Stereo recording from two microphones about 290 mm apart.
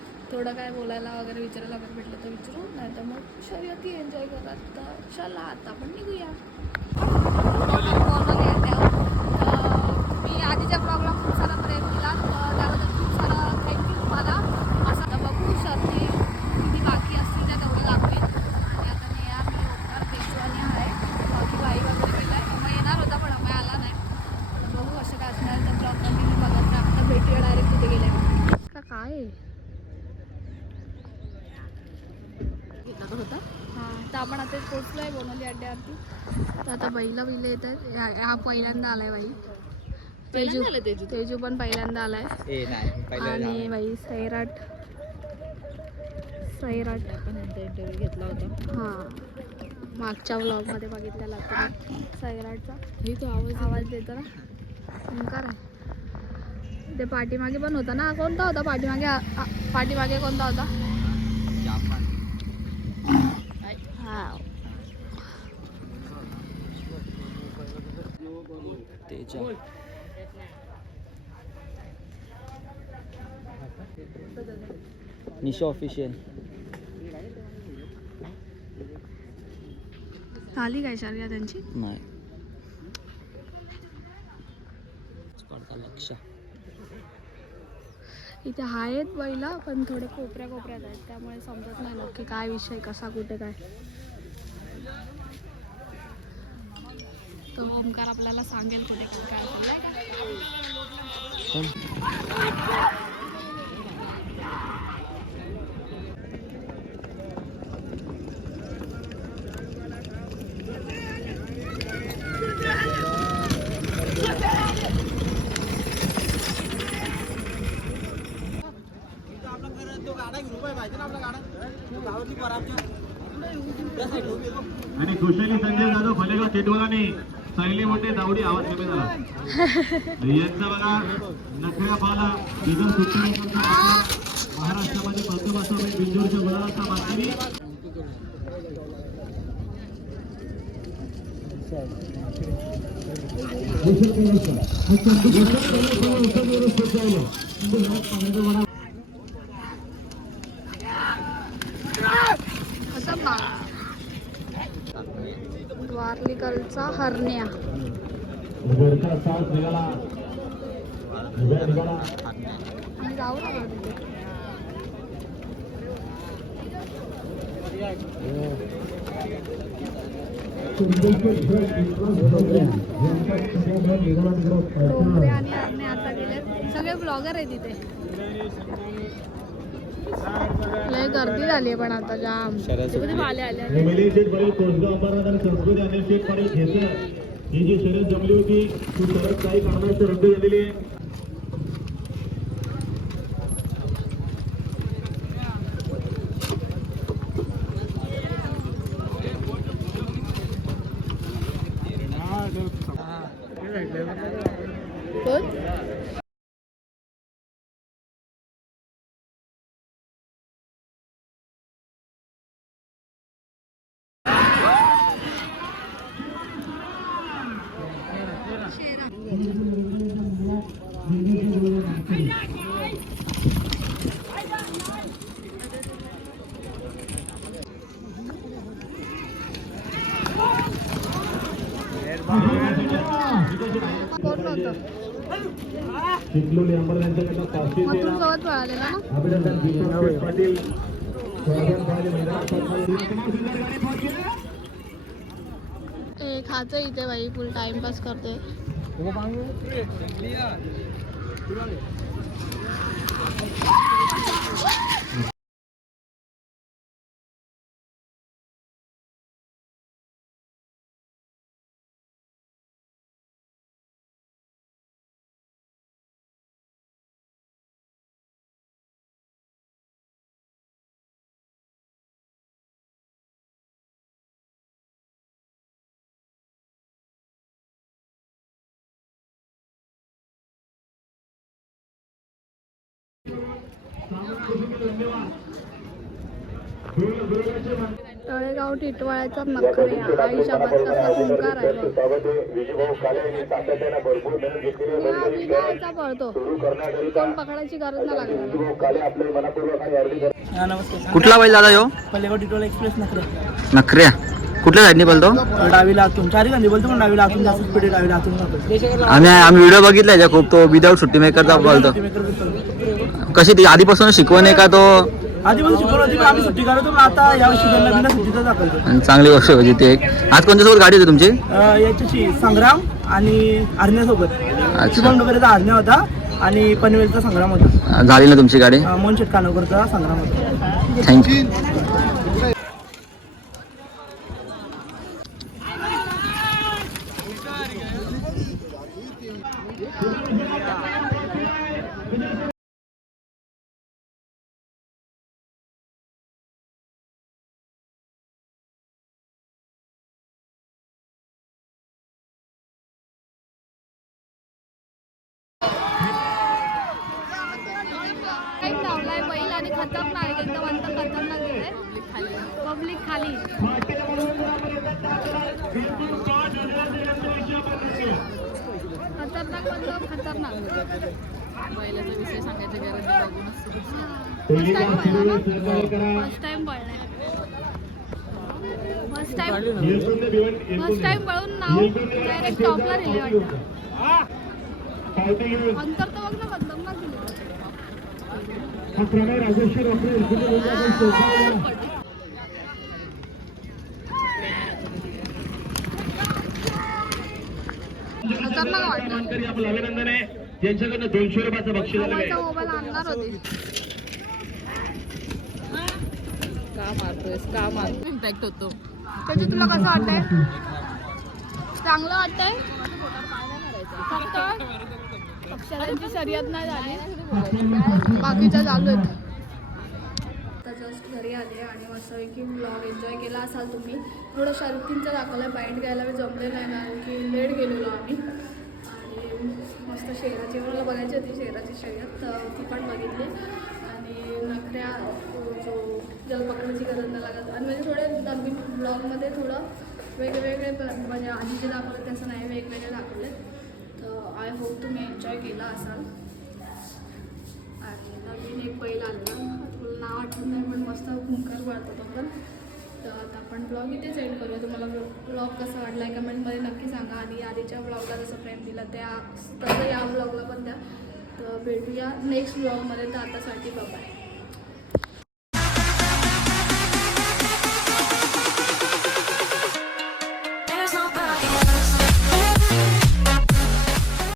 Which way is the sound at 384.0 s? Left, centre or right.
Left.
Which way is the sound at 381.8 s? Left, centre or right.
Left.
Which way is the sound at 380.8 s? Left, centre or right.
Centre.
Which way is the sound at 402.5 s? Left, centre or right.
Centre.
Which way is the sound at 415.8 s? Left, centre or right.
Centre.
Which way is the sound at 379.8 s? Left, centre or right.
Left.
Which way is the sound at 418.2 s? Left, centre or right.
Centre.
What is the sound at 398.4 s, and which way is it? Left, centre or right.
A man's voice, centre.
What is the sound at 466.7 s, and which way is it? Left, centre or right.
Music, centre.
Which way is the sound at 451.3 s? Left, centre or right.
Centre.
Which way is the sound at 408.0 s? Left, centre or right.
Centre.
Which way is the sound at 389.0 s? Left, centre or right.
Left.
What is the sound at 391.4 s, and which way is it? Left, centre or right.
Speech, left.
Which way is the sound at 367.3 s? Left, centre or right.
Right.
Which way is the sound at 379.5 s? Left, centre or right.
Centre.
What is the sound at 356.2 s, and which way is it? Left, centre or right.
Crowd, left.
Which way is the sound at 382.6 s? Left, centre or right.
Centre.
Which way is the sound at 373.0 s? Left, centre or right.
Left.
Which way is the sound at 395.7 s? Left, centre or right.
Left.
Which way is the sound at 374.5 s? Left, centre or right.
Left.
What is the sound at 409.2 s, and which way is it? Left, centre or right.
Speech, centre.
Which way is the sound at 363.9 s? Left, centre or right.
Left.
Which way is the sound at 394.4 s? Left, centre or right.
Left.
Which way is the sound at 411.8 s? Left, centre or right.
Centre.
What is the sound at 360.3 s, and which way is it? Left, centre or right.
Speech, left.